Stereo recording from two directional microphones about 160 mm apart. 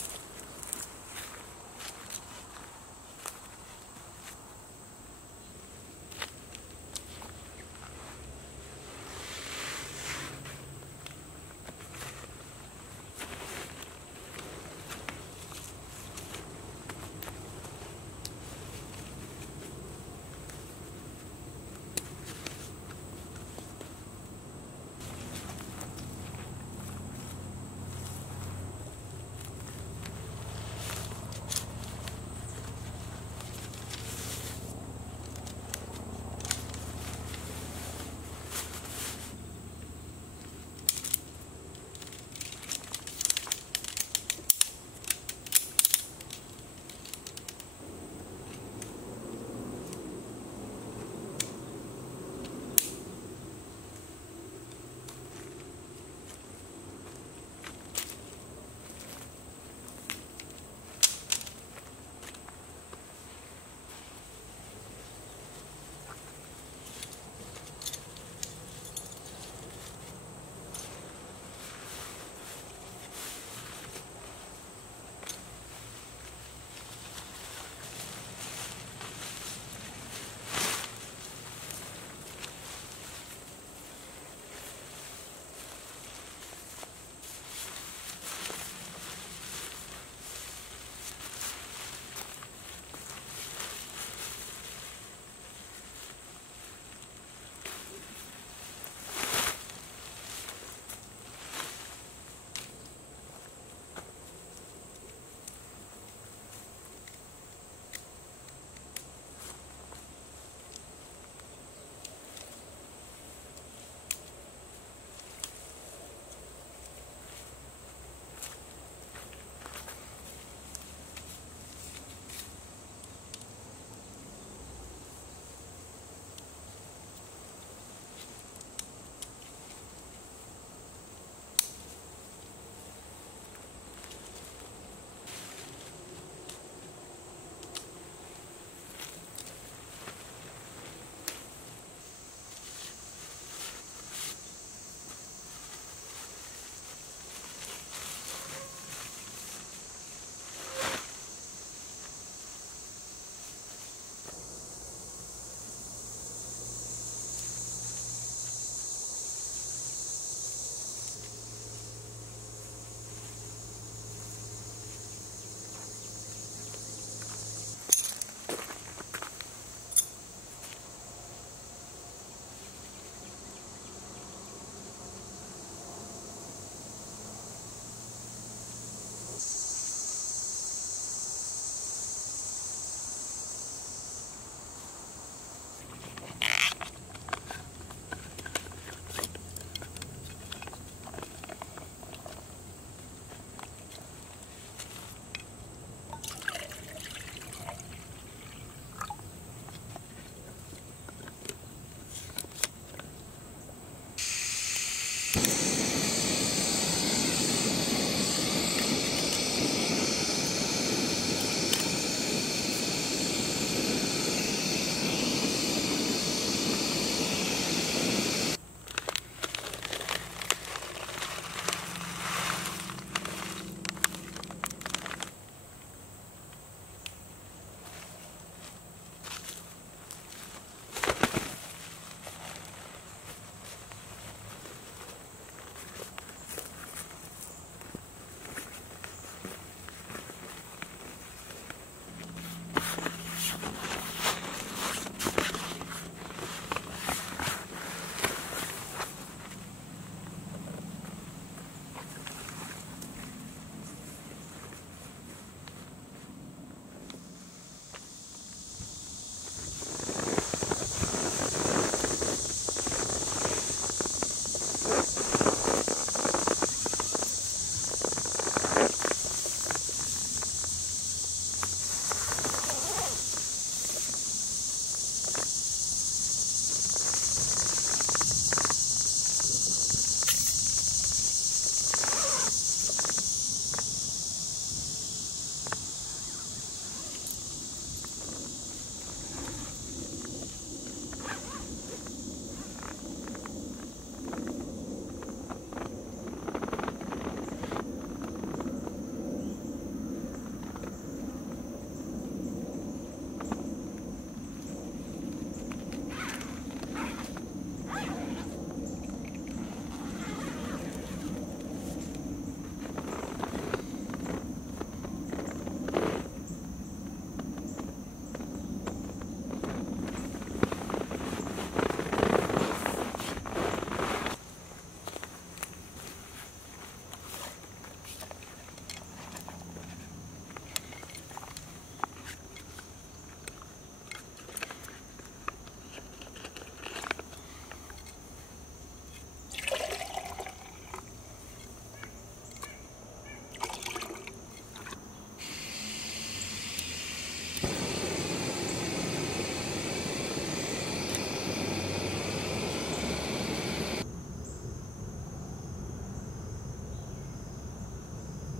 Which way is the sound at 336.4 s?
5° left (ahead or behind).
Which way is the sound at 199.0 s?
Centre (ahead or behind).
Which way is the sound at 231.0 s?
Centre (ahead or behind).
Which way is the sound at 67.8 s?
5° left (ahead or behind).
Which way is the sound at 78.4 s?
5° left (ahead or behind).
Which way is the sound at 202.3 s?
10° left (ahead or behind).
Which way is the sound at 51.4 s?
Centre (ahead or behind).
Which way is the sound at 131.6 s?
5° left (ahead or behind).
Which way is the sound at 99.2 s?
10° left (ahead or behind).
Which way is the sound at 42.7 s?
5° left (ahead or behind).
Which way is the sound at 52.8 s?
Centre (ahead or behind).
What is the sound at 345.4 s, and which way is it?
Vehicle, 5° right (ahead or behind).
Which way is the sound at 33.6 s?
Centre (ahead or behind).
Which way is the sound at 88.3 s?
Centre (ahead or behind).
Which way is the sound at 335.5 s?
5° left (ahead or behind).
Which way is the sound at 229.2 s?
5° left (ahead or behind).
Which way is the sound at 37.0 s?
Centre (ahead or behind).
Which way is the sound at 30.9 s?
5° left (ahead or behind).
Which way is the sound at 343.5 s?
Centre (ahead or behind).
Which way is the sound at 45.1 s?
Centre (ahead or behind).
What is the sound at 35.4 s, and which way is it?
Scissors, centre (ahead or behind).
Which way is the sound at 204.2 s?
Centre (ahead or behind).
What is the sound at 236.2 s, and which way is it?
Walk, 15° left (ahead or behind).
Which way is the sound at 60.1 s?
15° left (ahead or behind).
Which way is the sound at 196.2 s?
Centre (ahead or behind).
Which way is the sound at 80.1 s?
5° left (ahead or behind).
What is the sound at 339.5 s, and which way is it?
Water, centre (ahead or behind).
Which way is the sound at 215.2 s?
Centre (ahead or behind).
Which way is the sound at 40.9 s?
10° left (ahead or behind).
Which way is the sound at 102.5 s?
15° left (ahead or behind).